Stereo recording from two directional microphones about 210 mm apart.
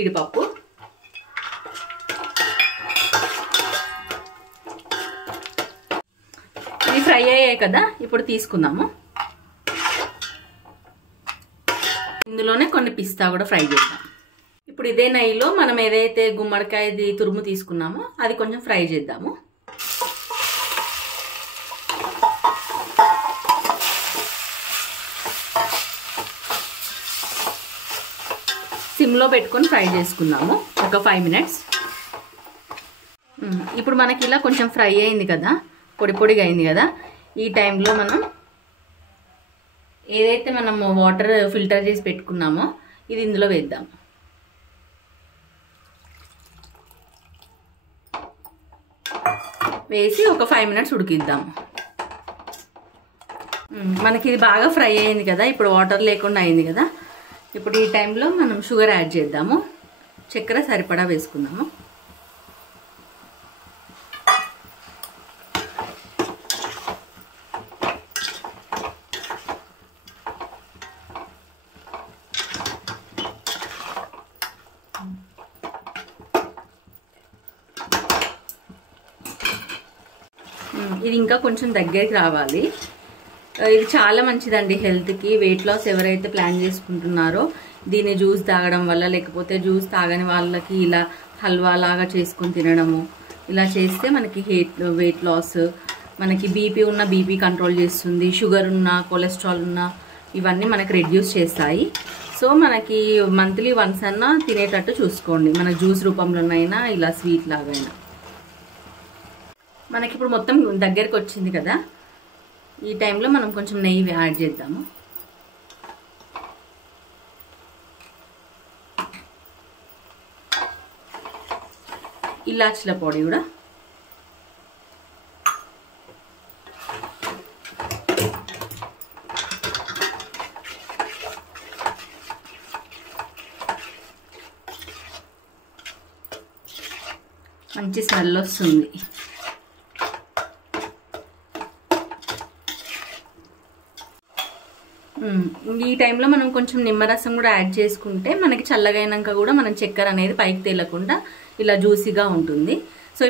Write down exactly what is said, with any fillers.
జీడిపప్పు, ఇవి ఫ్రై అయ్యాయి కదా, ఇప్పుడు తీసుకుందాము. ఇందులోనే కొన్ని పిస్తా కూడా ఫ్రై చేద్దాం. ఇప్పుడు ఇదే నెయ్యిలో మనం ఏదైతే గుమ్మడికాయది తురుము తీసుకున్నామో అది కొంచెం ఫ్రై చేద్దాము. సిమ్లో పెట్టుకొని ఫ్రై చేసుకుందాము ఒక ఫైవ్ మినిట్స్. ఇప్పుడు మనకి ఇలా కొంచెం ఫ్రై అయింది కదా, పొడి పొడిగా అయింది కదా, ఈ టైంలో మనం ఏదైతే మనం వాటర్ ఫిల్టర్ చేసి పెట్టుకున్నామో ఇది ఇందులో వేద్దాం. వేసి ఒక ఫైవ్ మినిట్స్ ఉడికిద్దాము. మనకి ఇది బాగా ఫ్రై అయింది కదా, ఇప్పుడు వాటర్ లేకుండా అయింది కదా. ఇప్పుడు ఈ టైంలో మనం షుగర్ యాడ్ చేద్దాము. చక్కెర సరిపడా వేసుకుందాము. ఇది ఇంకా కొంచెం దగ్గరికి రావాలి. ఇది చాలా మంచిదండి హెల్త్కి. వెయిట్ లాస్ ఎవరైతే ప్లాన్ చేసుకుంటున్నారో దీన్ని జ్యూస్ తాగడం వల్ల, లేకపోతే జ్యూస్ తాగని వాళ్ళకి ఇలా హల్వా లాగా చేసుకుని తినడము, ఇలా చేస్తే మనకి హెయిట్ వెయిట్ లాస్, మనకి బీపీ ఉన్న బీపీ కంట్రోల్ చేస్తుంది, షుగర్ ఉన్న, కొలెస్ట్రాల్ ఉన్న ఇవన్నీ మనకి రెడ్యూస్ చేస్తాయి. సో మనకి మంత్లీ వన్స్ అన్నా తినేటట్టు చూసుకోండి, మన జ్యూస్ రూపంలోనైనా ఇలా స్వీట్ లాగైనా. మనకి ఇప్పుడు మొత్తం దగ్గరికి వచ్చింది కదా, ఈ టైంలో మనం కొంచెం నెయ్యి యాడ్ చేద్దాము. ఇలాచీల పొడి కూడా, మంచి స్మెల్ వస్తుంది. ఈ టైంలో మనం కొంచెం నిమ్మరసం కూడా యాడ్ చేసుకుంటే మనకి చల్లగైనాక కూడా మనం చక్కెర అనేది పైకి తేలకుండా ఇలా జ్యూసీగా ఉంటుంది.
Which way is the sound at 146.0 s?
50° right (ahead or behind).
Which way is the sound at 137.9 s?
50° right (ahead or behind).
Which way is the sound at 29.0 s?
55° right (ahead or behind).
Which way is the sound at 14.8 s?
55° right (ahead or behind).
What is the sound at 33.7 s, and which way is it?
Speech, 50° right (ahead or behind).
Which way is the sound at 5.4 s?
5° right (ahead or behind).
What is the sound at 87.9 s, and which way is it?
Speech, 50° right (ahead or behind).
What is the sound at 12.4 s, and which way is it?
Speech, 50° right (ahead or behind).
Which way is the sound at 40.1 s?
55° right (ahead or behind).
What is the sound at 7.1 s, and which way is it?
Speech, 50° right (ahead or behind).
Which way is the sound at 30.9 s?
55° right (ahead or behind).